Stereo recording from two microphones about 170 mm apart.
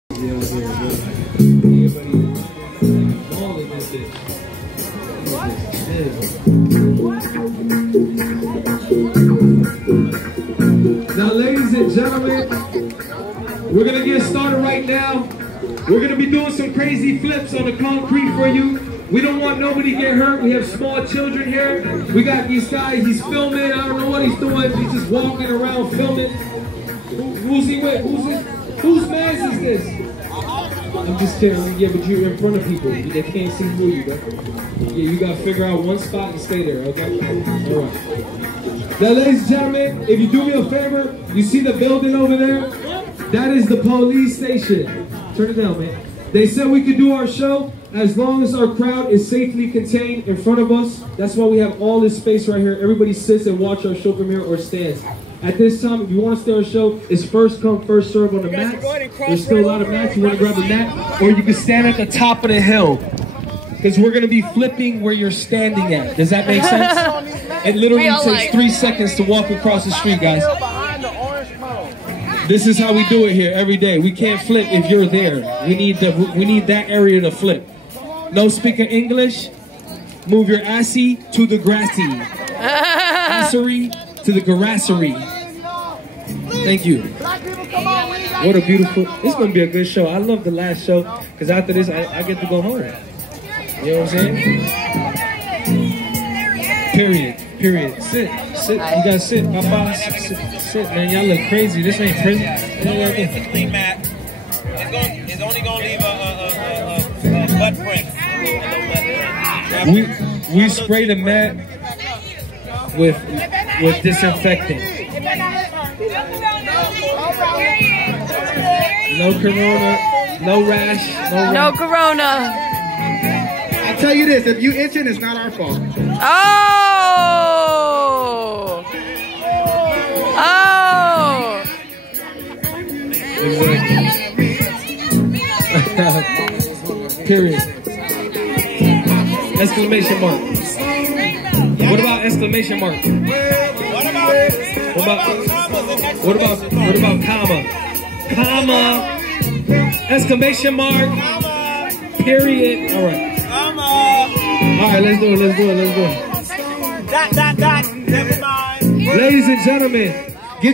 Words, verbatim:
Now, ladies and gentlemen, we're gonna get started right now. We're gonna be doing some crazy flips on the concrete for you. We don't want nobody to get hurt. We have small children here. We got these guys, he's filming. I don't know what he's doing. He's just walking around filming. Who, who's he with? Who's this? Whose mask is this? I'm just kidding. Yeah, but you're in front of people. They can't see who you got. Yeah, you gotta figure out one spot and stay there, okay? All right. Now, ladies and gentlemen, if you do me a favor, you see the building over there? That is the police station. Turn it down, man. They said we could do our show as long as our crowd is safely contained in front of us. That's why we have all this space right here. Everybody sits and watch our show from here or stands. At this time, if you want to stay on our show, it's first come, first serve on the mats. There's still a lot of mats. You want to grab a mat, or you can stand at the top of the hill. Because we're going to be flipping where you're standing at. Does that make sense? It literally takes three seconds to walk across the street, guys. This is how we do it here every day. We can't flip if you're there. We need the we need that area to flip. No speaking English. Move your assy to the grassy. Assery to the garassery. Thank you. What a beautiful. This is gonna be a good show. I love the last show because after this I, I get to go home. You know what I'm saying? Period. Period. Sit. Sit. You gotta sit. My boss. Sit, sit, man. Y'all look crazy. This ain't prison. It's a clean mat. It's, gonna, it's only gonna leave a, a, a, a, a butt print. We we spray the mat with with disinfectant. No corona. No rash. No, no corona. I'll tell you this, if you itching, it's not our fault. Oh! Oh! Period. Exclamation mark. What about exclamation mark? What about what about what about what about comma? Comma. Exclamation mark. Period. All right. All right, let's do it, let's do it, let's do it. Dot, dot, dot. Never mind. Ladies and gentlemen,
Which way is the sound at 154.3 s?
60° right (ahead or behind).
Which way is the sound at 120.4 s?
55° right (ahead or behind).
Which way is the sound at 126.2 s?
5° left (ahead or behind).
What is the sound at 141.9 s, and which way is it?
Speech, 55° right (ahead or behind).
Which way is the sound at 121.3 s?
5° left (ahead or behind).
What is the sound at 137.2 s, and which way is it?
Speech, 35° right (ahead or behind).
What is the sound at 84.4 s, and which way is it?
A man's voice, 30° right (ahead or behind).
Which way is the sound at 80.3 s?
30° right (ahead or behind).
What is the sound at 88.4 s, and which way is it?
Speech, 50° right (ahead or behind).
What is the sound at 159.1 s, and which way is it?
Speech, 60° right (ahead or behind).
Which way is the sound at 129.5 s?
50° right (ahead or behind).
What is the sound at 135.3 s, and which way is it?
Music, 60° left (ahead or behind).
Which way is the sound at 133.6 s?
60° right (ahead or behind).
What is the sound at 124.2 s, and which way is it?
A man's voice, 45° right (ahead or behind).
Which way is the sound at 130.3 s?
Centre (ahead or behind).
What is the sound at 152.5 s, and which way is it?
Speech, 50° right (ahead or behind).